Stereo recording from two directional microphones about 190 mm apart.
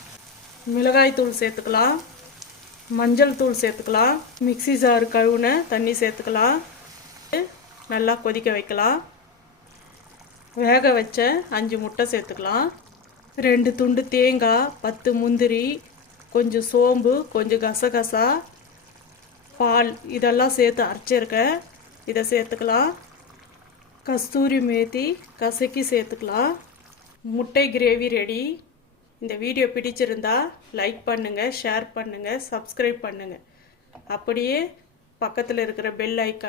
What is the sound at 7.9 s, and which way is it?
Speech, 50° left (ahead or behind).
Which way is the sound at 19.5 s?
50° left (ahead or behind).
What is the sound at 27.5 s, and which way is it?
Speech, 55° left (ahead or behind).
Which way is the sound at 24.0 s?
50° left (ahead or behind).